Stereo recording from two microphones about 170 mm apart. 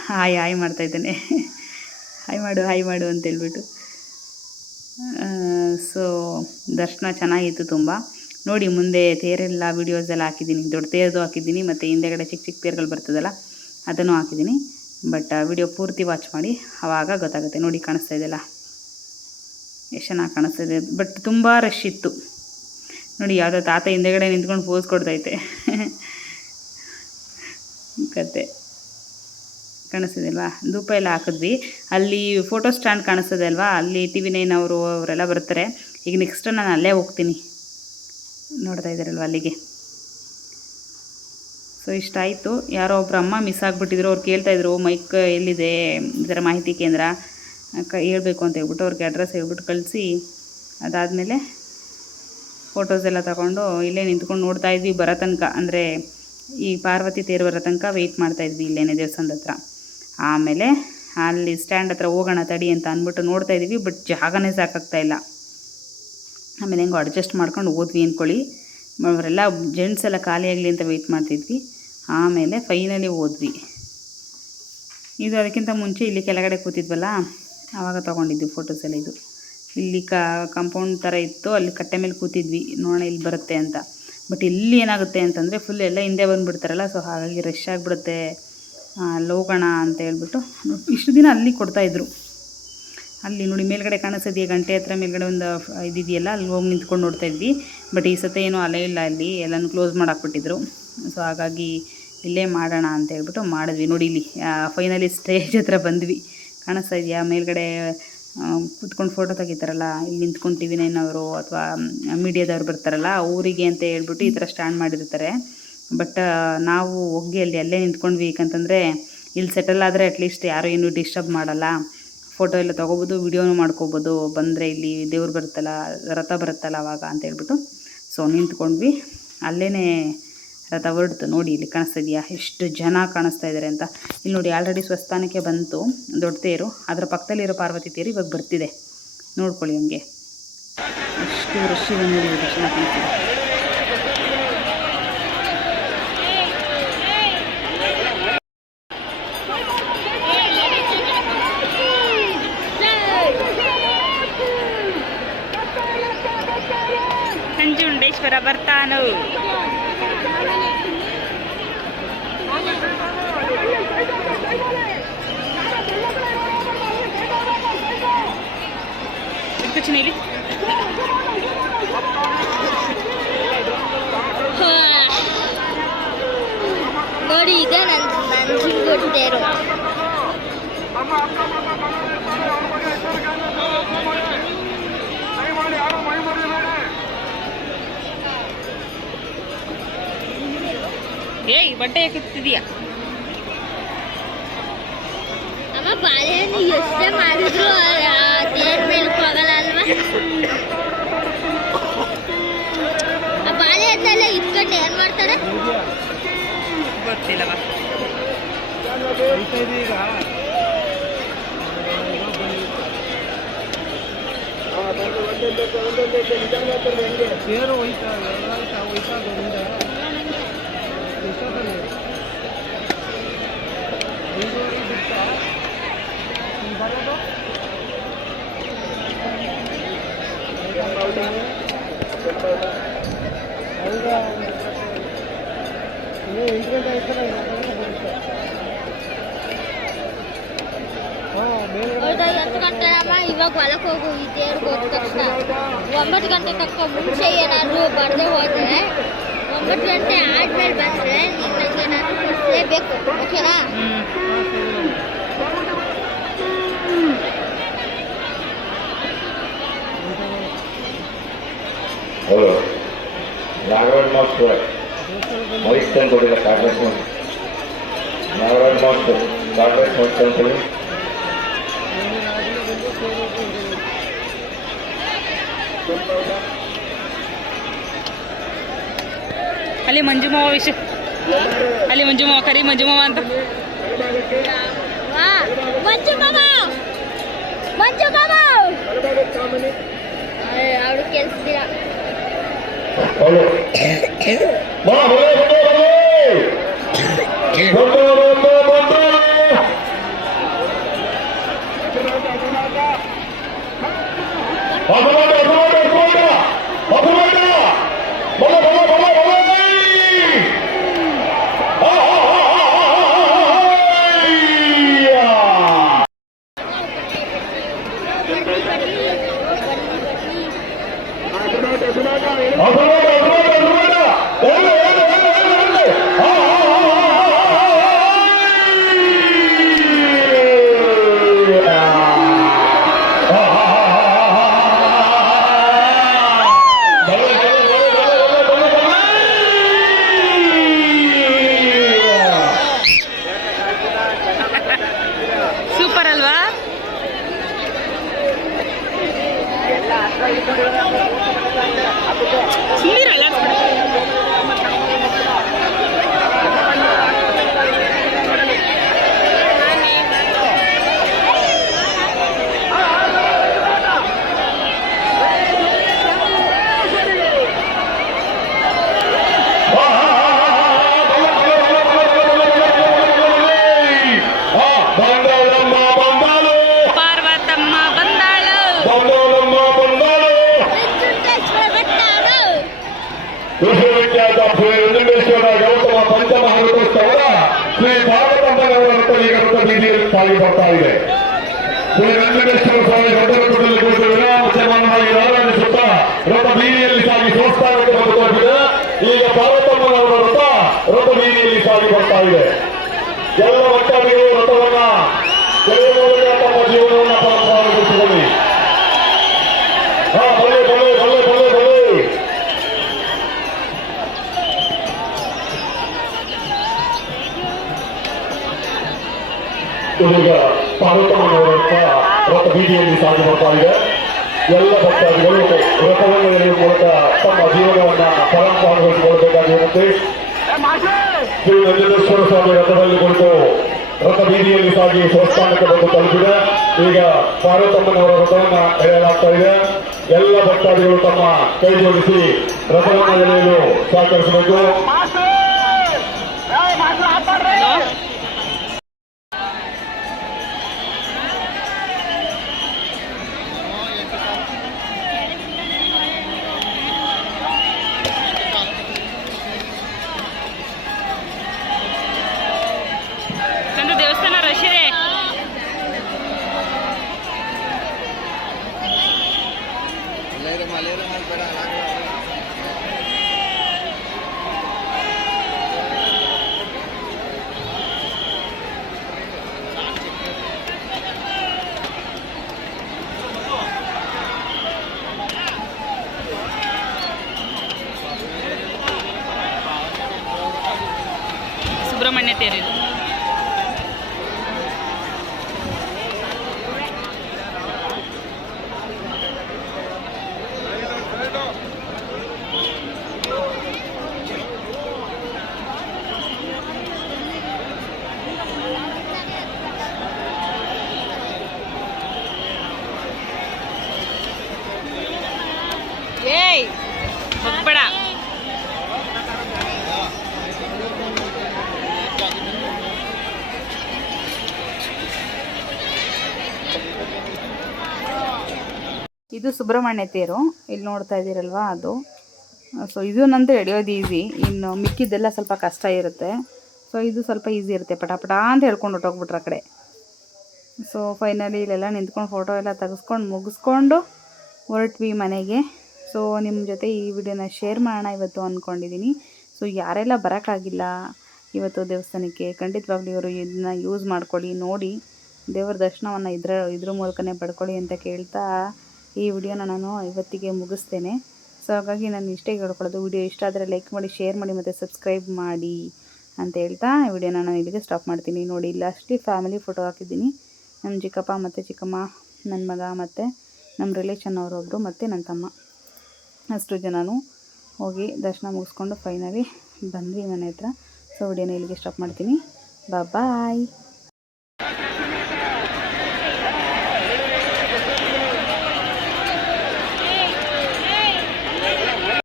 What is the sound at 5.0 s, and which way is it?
Speech, 5° left (ahead or behind).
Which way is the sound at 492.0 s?
Centre (ahead or behind).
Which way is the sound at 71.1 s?
5° left (ahead or behind).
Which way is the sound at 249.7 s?
40° left (ahead or behind).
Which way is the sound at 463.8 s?
10° left (ahead or behind).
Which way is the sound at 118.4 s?
Centre (ahead or behind).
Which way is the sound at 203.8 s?
Centre (ahead or behind).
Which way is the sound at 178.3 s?
15° left (ahead or behind).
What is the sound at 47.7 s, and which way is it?
A woman's voice, centre (ahead or behind).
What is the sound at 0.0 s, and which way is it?
Speech, centre (ahead or behind).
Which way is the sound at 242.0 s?
35° left (ahead or behind).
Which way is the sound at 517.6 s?
Centre (ahead or behind).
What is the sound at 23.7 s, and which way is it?
Speech, centre (ahead or behind).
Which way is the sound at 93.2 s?
5° left (ahead or behind).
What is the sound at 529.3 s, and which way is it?
Speech, centre (ahead or behind).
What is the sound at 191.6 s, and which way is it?
A woman's voice, 15° right (ahead or behind).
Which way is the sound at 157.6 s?
20° right (ahead or behind).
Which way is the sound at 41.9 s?
Centre (ahead or behind).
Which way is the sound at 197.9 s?
Centre (ahead or behind).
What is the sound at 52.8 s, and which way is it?
A woman's voice, centre (ahead or behind).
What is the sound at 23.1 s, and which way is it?
Speech, centre (ahead or behind).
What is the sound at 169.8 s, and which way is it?
Speech, 30° right (ahead or behind).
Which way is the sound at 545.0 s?
Centre (ahead or behind).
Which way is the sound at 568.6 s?
Centre (ahead or behind).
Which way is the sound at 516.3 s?
5° right (ahead or behind).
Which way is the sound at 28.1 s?
5° left (ahead or behind).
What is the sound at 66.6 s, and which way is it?
A woman's voice, 5° left (ahead or behind).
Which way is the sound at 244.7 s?
30° left (ahead or behind).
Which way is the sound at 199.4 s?
Centre (ahead or behind).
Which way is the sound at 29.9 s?
Centre (ahead or behind).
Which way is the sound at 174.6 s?
30° left (ahead or behind).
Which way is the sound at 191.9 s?
Centre (ahead or behind).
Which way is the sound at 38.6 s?
Centre (ahead or behind).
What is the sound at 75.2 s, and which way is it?
Speech, 5° left (ahead or behind).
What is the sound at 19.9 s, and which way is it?
Speech, 5° left (ahead or behind).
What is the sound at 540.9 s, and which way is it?
Speech, 5° left (ahead or behind).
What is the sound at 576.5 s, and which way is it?
Speech, 5° right (ahead or behind).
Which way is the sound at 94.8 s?
5° left (ahead or behind).